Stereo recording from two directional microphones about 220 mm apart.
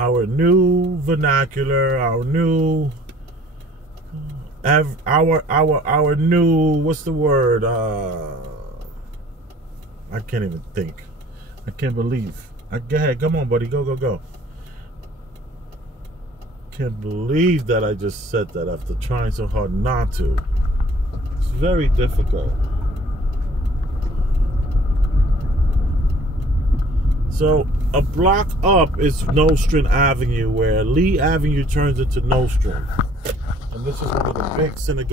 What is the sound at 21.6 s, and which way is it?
Speech, 30° right (ahead or behind).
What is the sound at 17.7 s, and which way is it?
Speech, 35° right (ahead or behind).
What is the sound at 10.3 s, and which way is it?
Speech, 35° right (ahead or behind).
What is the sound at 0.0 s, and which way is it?
Speech, 40° right (ahead or behind).